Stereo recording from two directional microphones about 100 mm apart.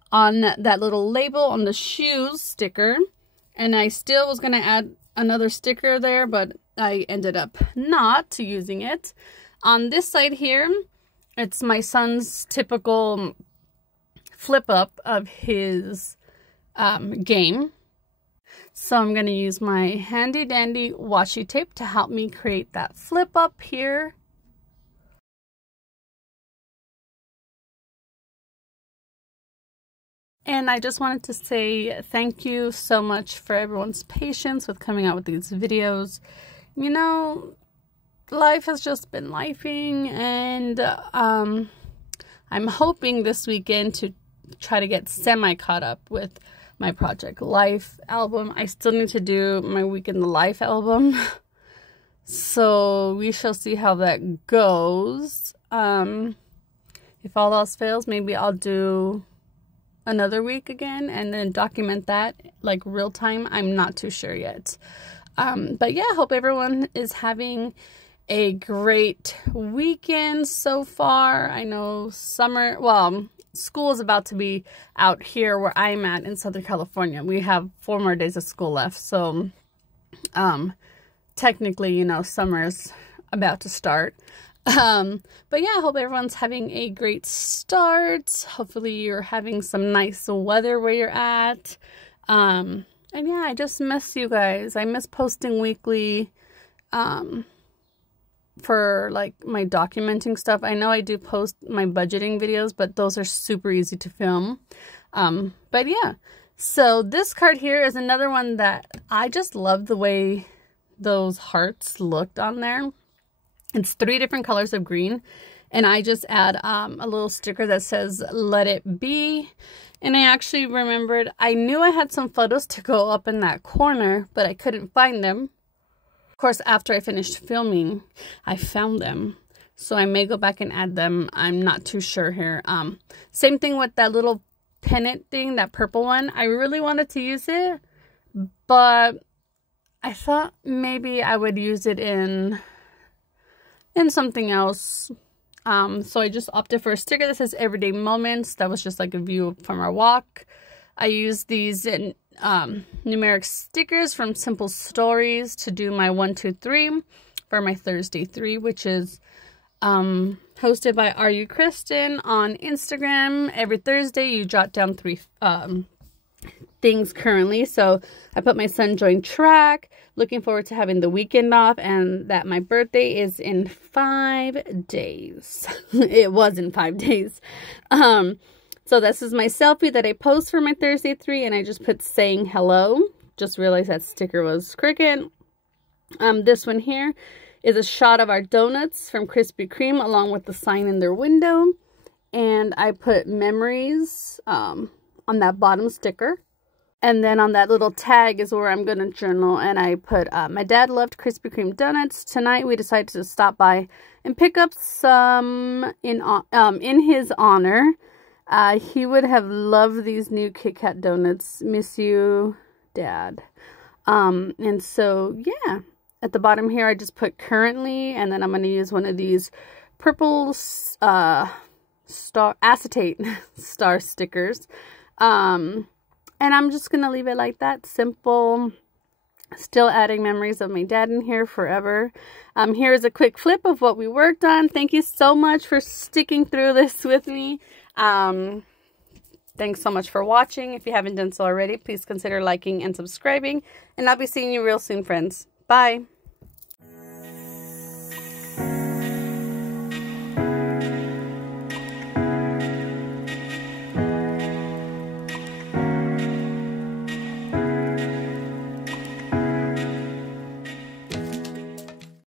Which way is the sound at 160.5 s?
80° left.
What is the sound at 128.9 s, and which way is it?
Speech, 90° left.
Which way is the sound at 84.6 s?
40° left (ahead or behind).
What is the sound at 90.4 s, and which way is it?
A woman's voice, 40° left (ahead or behind).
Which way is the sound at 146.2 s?
55° left (ahead or behind).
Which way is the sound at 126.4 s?
30° left (ahead or behind).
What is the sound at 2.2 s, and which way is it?
A woman's voice, 30° left (ahead or behind).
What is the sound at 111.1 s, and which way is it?
A woman's voice, 45° left (ahead or behind).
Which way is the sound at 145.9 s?
40° left (ahead or behind).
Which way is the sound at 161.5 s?
50° left (ahead or behind).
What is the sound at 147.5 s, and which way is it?
A woman's voice, 30° left (ahead or behind).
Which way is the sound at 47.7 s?
35° left (ahead or behind).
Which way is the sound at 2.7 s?
45° left (ahead or behind).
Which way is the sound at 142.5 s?
25° left (ahead or behind).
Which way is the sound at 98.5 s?
30° left (ahead or behind).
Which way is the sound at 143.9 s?
25° left (ahead or behind).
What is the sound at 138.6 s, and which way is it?
A woman's voice, 30° left (ahead or behind).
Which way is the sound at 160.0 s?
30° left (ahead or behind).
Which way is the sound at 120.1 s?
90° left.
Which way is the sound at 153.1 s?
30° left (ahead or behind).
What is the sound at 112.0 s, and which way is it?
Speech, 30° left (ahead or behind).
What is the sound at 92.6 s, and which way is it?
A woman's voice, 50° left (ahead or behind).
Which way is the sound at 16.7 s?
40° left (ahead or behind).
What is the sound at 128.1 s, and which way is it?
Speech, 60° left (ahead or behind).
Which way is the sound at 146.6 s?
90° left.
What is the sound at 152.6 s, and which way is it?
A woman's voice, 20° left (ahead or behind).